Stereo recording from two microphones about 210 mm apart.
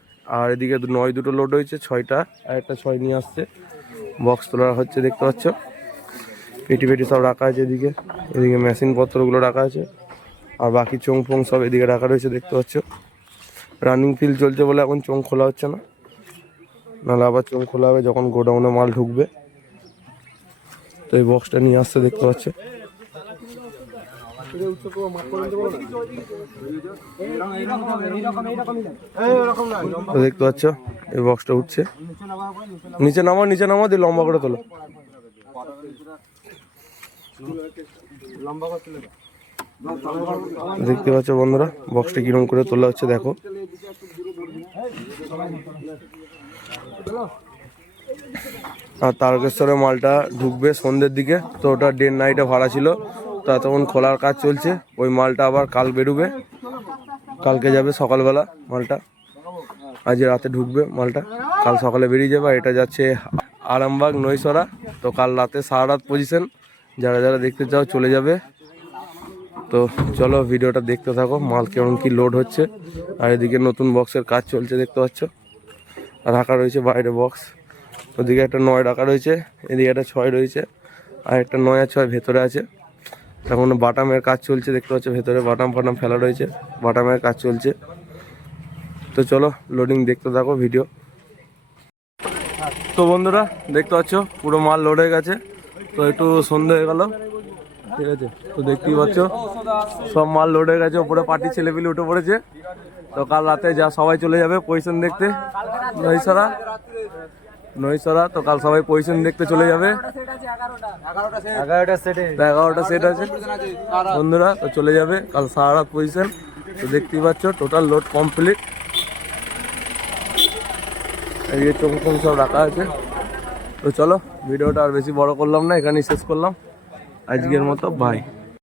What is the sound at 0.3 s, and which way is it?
Speech, 15° left (ahead or behind).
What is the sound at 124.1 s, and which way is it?
Speech, 10° left (ahead or behind).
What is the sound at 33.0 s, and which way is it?
A man's voice, 20° left (ahead or behind).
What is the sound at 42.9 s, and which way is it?
Speech, 10° left (ahead or behind).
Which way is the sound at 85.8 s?
5° left (ahead or behind).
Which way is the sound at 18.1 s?
15° left (ahead or behind).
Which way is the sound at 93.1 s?
10° left (ahead or behind).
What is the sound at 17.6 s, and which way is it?
Speech, 30° left (ahead or behind).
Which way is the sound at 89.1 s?
10° left (ahead or behind).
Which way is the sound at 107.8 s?
15° left (ahead or behind).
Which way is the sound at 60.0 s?
10° left (ahead or behind).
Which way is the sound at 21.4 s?
25° left (ahead or behind).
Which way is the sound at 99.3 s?
Centre (ahead or behind).